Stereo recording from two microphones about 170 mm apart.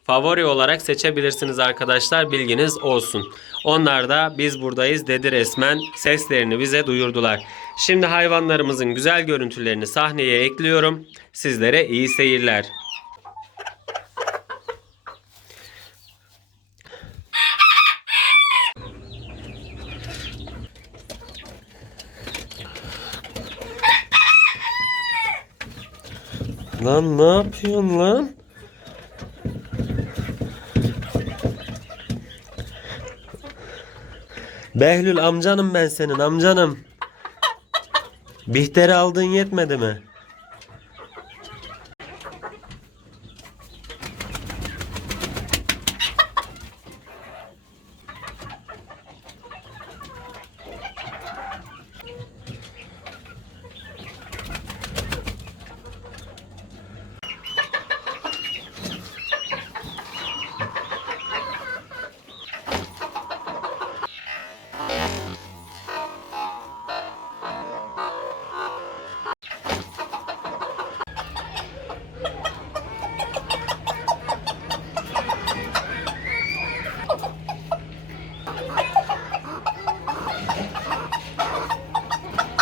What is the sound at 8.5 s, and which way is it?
A man's voice, centre (ahead or behind).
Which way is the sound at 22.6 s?
15° left (ahead or behind).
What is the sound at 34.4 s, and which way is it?
A man's voice, 15° left (ahead or behind).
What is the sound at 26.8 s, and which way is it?
A man's voice, 10° left (ahead or behind).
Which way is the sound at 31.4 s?
35° right (ahead or behind).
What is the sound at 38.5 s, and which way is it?
A man's voice, 20° left (ahead or behind).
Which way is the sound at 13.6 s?
15° left (ahead or behind).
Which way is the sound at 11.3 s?
5° right (ahead or behind).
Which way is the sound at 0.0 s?
5° right (ahead or behind).